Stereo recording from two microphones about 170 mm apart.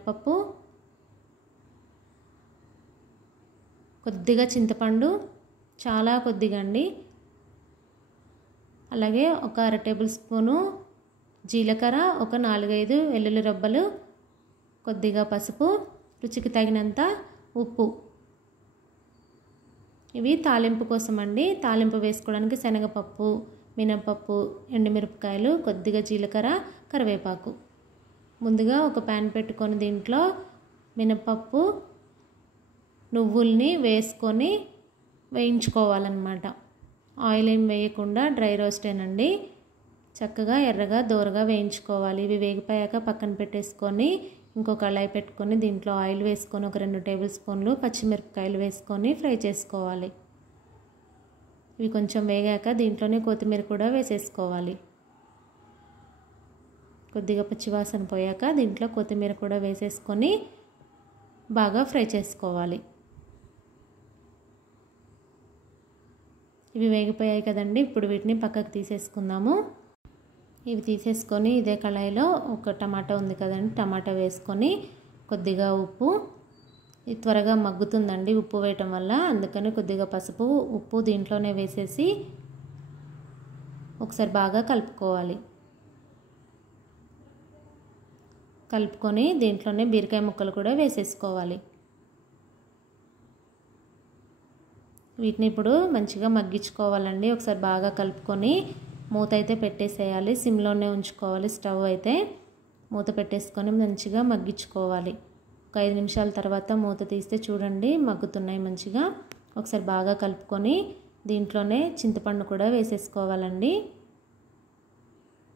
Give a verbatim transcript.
పప్పు, కొద్దిగా చింతపండు, చాలా కొద్దిగా అండి, అలాగే ఒక అర టేబుల్ స్పూను జీలకర్ర, ఒక నాలుగైదు వెల్లుల్లి రబ్బలు, కొద్దిగా పసుపు, రుచికి తగినంత ఉప్పు. ఇవి తాలింపు కోసం అండి. తాలింపు వేసుకోవడానికి శనగపప్పు, మినపప్పు, ఎండుమిరపకాయలు, కొద్దిగా జీలకర్ర, కరివేపాకు. ముందుగా ఒక ప్యాన్ పెట్టుకొని దీంట్లో మినపప్పు, నువ్వుల్ని వేసుకొని వేయించుకోవాలన్నమాట. ఆయిల్ ఏం వేయకుండా డ్రై రోస్టేనండి. చక్కగా ఎర్రగా దోరగా వేయించుకోవాలి. ఇవి వేగిపోయాక పక్కన పెట్టేసుకొని ఇంకో కళాయి పెట్టుకొని దీంట్లో ఆయిల్ వేసుకొని ఒక రెండు టేబుల్ స్పూన్లు పచ్చిమిరపకాయలు వేసుకొని ఫ్రై చేసుకోవాలి. ఇవి కొంచెం వేగాక దీంట్లోనే కొత్తిమీర కూడా వేసేసుకోవాలి. కొద్దిగా పచ్చివాసన పోయాక దీంట్లో కొత్తిమీర కూడా వేసేసుకొని బాగా ఫ్రై చేసుకోవాలి. ఇవి వేగిపోయాయి కదండి, ఇప్పుడు వీటిని పక్కకు తీసేసుకుందాము. ఇవి తీసేసుకొని ఇదే కళాయిలో ఒక టమాటా ఉంది కదండి, టమాటా వేసుకొని కొద్దిగా ఉప్పు, ఇది త్వరగా మగ్గుతుందండి ఉప్పు వేయటం వల్ల, అందుకని కొద్దిగా పసుపు, ఉప్పు దీంట్లోనే వేసేసి ఒకసారి బాగా కలుపుకోవాలి. కలుపుకొని దీంట్లోనే బీరకాయ ముక్కలు కూడా వేసేసుకోవాలి. వీటిని ఇప్పుడు మంచిగా మగ్గించుకోవాలండి. ఒకసారి బాగా కలుపుకొని మూత అయితే పెట్టేసేయాలి. సిమ్లోనే ఉంచుకోవాలి. స్టవ్ అయితే మూత పెట్టేసుకొని మంచిగా మగ్గించుకోవాలి. ఒక ఐదు నిమిషాల తర్వాత మూత తీస్తే చూడండి మగ్గుతున్నాయి మంచిగా. ఒకసారి బాగా కలుపుకొని దీంట్లోనే చింతపండు కూడా వేసేసుకోవాలండి.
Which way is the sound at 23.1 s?
45° right (ahead or behind).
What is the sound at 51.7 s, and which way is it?
A woman's voice, 45° right (ahead or behind).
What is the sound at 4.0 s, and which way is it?
A woman's voice, 50° right (ahead or behind).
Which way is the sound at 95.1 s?
45° right (ahead or behind).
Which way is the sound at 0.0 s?
50° right (ahead or behind).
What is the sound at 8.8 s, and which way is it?
A woman's voice, 50° right (ahead or behind).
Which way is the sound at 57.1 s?
50° right (ahead or behind).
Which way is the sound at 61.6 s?
50° right (ahead or behind).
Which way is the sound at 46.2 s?
50° right (ahead or behind).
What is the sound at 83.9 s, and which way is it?
A woman's voice, 45° right (ahead or behind).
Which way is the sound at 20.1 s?
45° right (ahead or behind).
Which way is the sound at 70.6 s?
45° right (ahead or behind).